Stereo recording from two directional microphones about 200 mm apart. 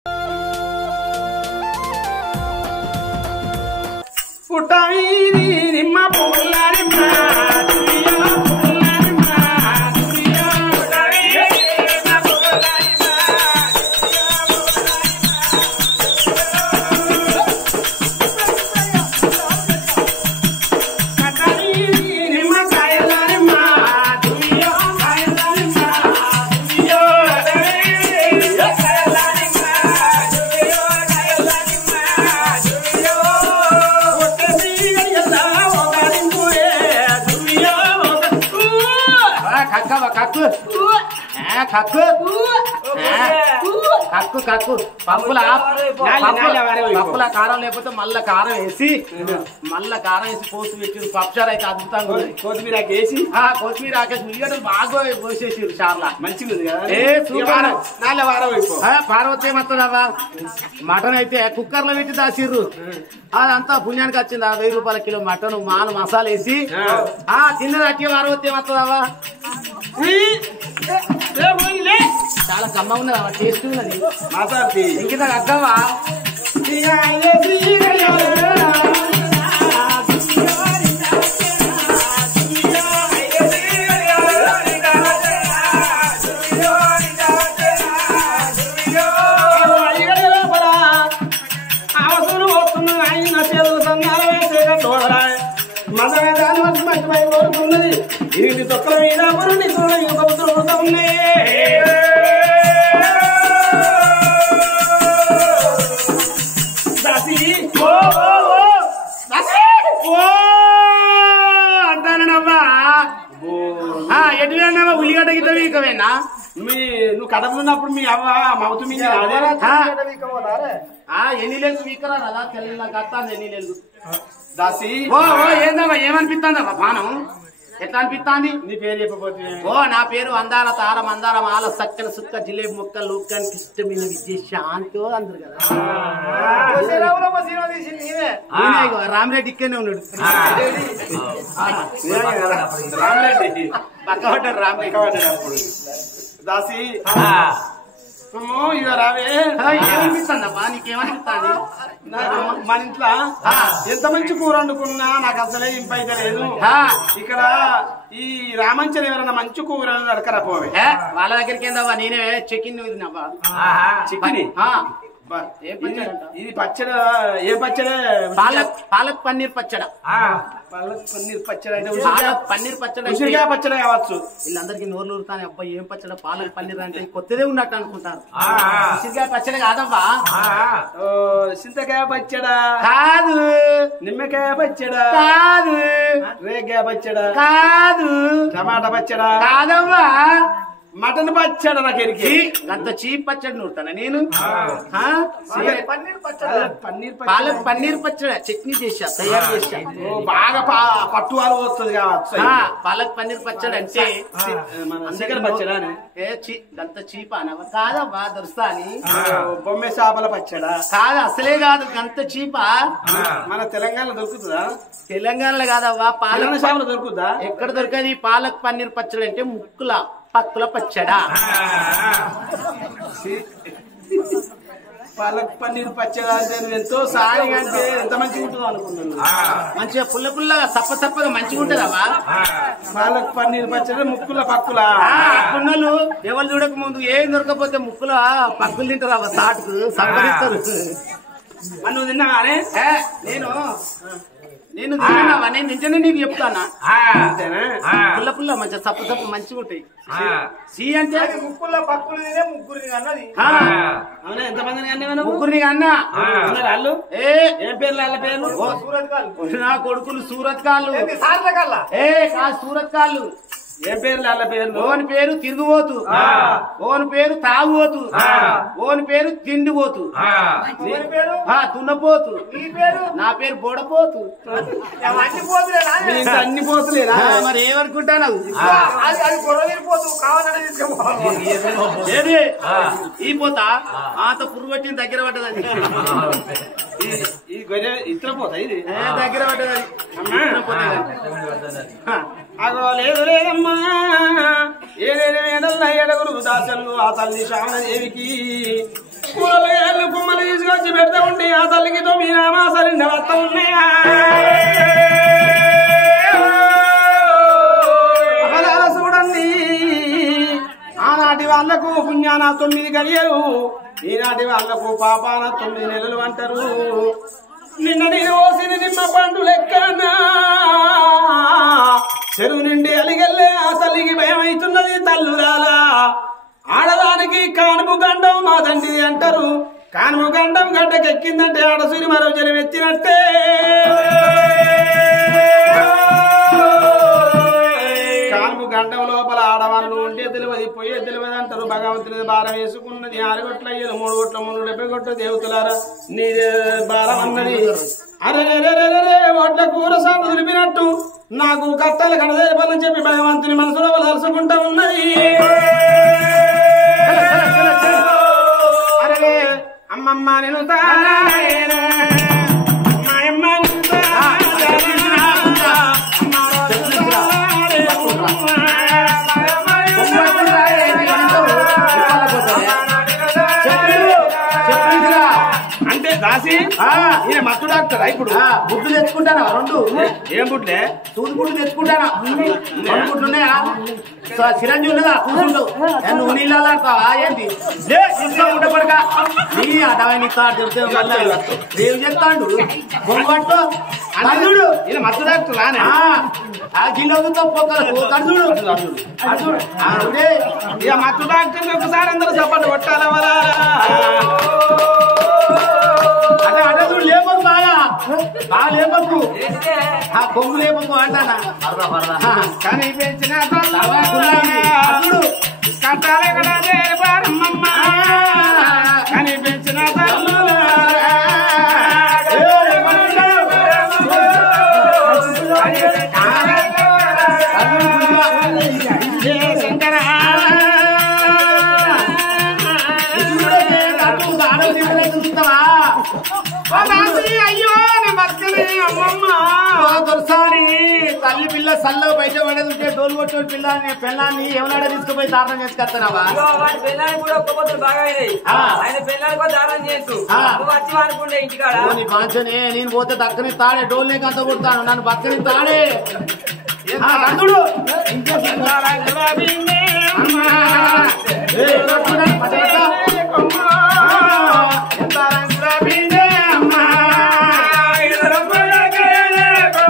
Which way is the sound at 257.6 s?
10° left (ahead or behind).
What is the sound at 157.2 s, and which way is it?
Speech, 10° left (ahead or behind).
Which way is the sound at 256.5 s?
5° left (ahead or behind).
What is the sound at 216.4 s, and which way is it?
Speech, 15° left (ahead or behind).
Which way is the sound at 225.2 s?
15° left (ahead or behind).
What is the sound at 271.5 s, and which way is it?
A man's voice, 10° right (ahead or behind).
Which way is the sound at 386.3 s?
10° left (ahead or behind).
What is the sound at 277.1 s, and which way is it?
Speech, 20° right (ahead or behind).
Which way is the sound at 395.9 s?
20° left (ahead or behind).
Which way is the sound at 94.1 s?
15° left (ahead or behind).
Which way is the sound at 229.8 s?
15° right (ahead or behind).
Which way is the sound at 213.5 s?
15° left (ahead or behind).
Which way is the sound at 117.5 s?
10° left (ahead or behind).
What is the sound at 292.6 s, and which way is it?
Speech, 5° left (ahead or behind).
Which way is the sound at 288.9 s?
10° right (ahead or behind).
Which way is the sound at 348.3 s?
20° left (ahead or behind).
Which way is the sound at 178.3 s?
Centre (ahead or behind).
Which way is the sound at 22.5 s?
15° left (ahead or behind).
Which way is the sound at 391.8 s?
15° left (ahead or behind).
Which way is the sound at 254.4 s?
10° left (ahead or behind).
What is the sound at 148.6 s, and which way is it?
Speech, 5° left (ahead or behind).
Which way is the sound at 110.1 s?
10° right (ahead or behind).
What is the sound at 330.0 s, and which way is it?
Speech, 15° left (ahead or behind).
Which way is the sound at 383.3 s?
15° left (ahead or behind).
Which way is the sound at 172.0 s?
10° right (ahead or behind).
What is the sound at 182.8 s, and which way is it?
A woman's voice, 5° right (ahead or behind).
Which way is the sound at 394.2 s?
20° left (ahead or behind).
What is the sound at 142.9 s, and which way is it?
Speech, 10° left (ahead or behind).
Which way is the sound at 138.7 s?
15° right (ahead or behind).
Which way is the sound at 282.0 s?
5° right (ahead or behind).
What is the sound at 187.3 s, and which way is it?
A woman's voice, 5° right (ahead or behind).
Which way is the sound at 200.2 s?
10° left (ahead or behind).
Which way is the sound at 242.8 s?
5° right (ahead or behind).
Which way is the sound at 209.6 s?
15° left (ahead or behind).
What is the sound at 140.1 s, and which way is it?
A man's voice, centre (ahead or behind).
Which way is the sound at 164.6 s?
5° right (ahead or behind).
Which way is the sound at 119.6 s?
15° right (ahead or behind).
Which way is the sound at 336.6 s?
Centre (ahead or behind).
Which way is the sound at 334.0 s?
Centre (ahead or behind).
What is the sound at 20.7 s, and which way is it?
Music, 5° left (ahead or behind).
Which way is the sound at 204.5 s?
10° left (ahead or behind).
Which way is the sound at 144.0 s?
5° right (ahead or behind).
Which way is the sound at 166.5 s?
10° left (ahead or behind).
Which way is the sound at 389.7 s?
15° left (ahead or behind).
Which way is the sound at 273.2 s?
10° right (ahead or behind).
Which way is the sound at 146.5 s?
5° left (ahead or behind).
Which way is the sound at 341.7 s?
10° left (ahead or behind).